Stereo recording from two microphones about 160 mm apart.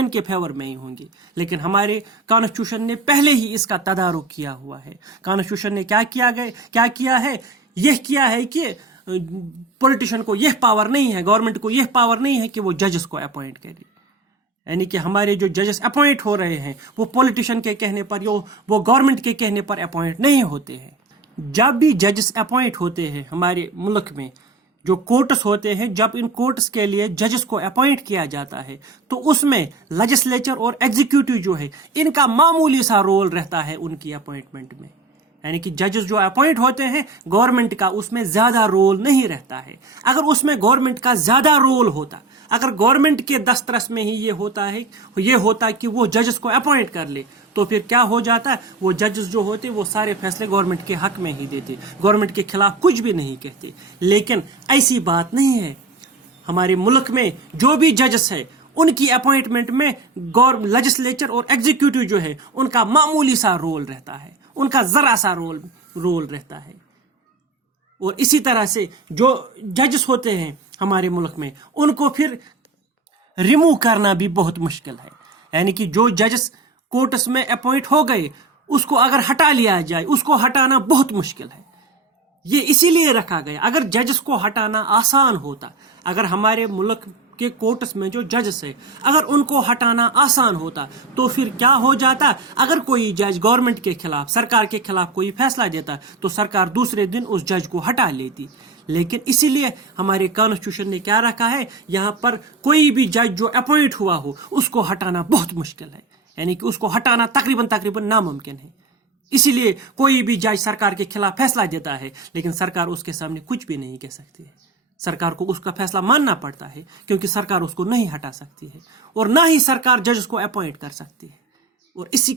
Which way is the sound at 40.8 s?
25° right (ahead or behind).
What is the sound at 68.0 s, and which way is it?
Speech, 25° right (ahead or behind).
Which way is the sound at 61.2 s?
25° right (ahead or behind).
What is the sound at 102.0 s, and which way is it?
Speech, 20° right (ahead or behind).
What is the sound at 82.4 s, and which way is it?
A woman's voice, 25° right (ahead or behind).